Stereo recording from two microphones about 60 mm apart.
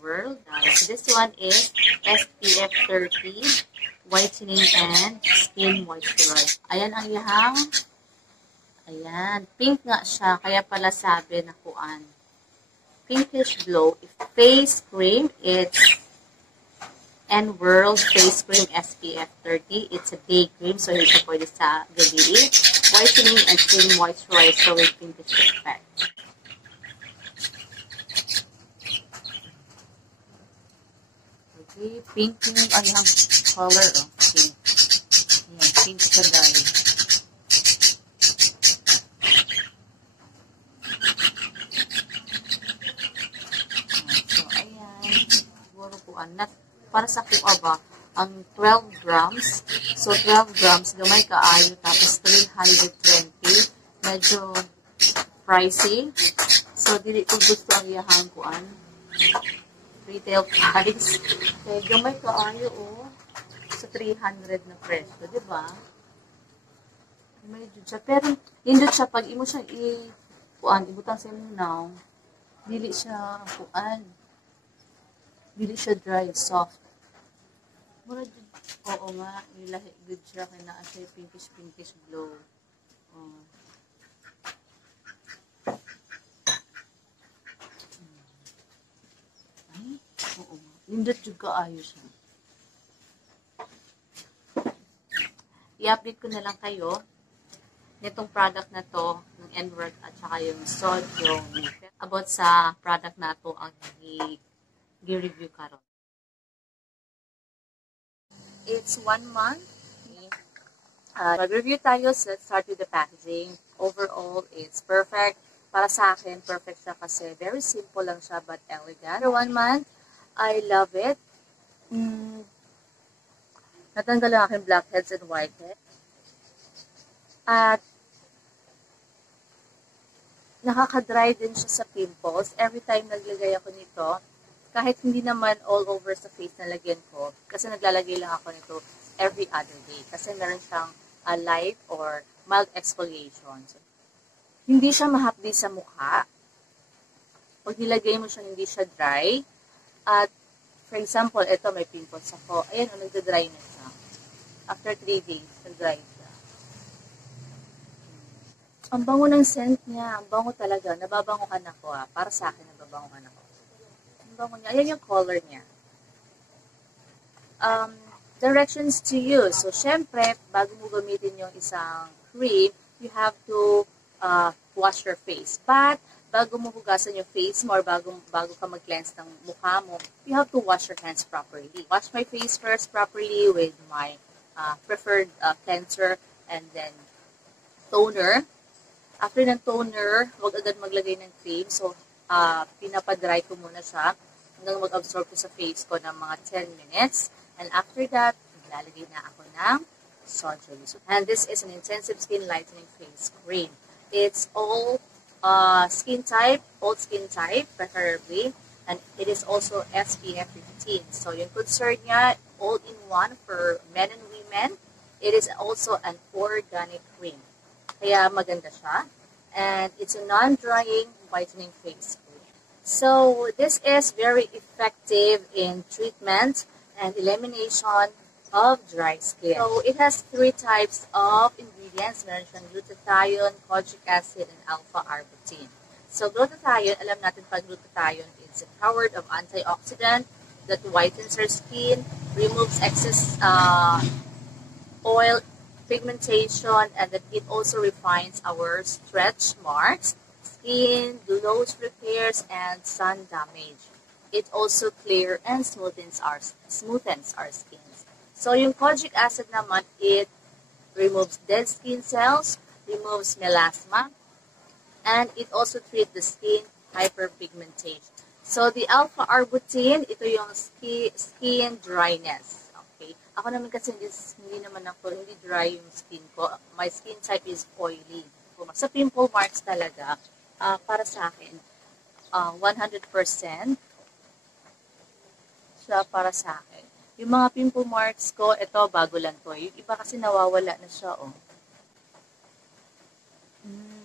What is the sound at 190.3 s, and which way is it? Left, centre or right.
Speech, left.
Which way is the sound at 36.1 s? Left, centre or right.
Left.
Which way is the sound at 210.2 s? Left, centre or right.
Left.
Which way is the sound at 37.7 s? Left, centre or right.
Right.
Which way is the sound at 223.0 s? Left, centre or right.
Left.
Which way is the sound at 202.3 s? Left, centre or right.
Left.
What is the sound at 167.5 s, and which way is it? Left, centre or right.
Speech, left.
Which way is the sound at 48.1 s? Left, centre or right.
Left.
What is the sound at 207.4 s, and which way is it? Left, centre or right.
Speech, left.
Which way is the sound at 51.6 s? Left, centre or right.
Left.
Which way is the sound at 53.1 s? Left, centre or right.
Left.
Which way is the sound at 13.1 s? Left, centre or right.
Centre.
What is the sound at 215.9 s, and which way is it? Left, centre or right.
Speech, left.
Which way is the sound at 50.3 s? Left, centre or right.
Left.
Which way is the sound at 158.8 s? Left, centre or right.
Left.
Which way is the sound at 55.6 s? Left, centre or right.
Left.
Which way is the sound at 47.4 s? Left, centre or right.
Left.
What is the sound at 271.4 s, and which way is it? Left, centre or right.
A woman's voice, left.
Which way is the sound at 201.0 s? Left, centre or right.
Centre.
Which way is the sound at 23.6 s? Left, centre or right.
Left.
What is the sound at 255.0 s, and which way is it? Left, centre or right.
A woman's voice, left.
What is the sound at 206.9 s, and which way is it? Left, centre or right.
A woman's voice, left.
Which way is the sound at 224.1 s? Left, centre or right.
Left.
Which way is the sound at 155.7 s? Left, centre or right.
Left.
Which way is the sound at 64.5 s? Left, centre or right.
Left.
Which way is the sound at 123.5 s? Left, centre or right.
Centre.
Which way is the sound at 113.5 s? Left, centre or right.
Left.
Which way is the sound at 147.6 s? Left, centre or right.
Left.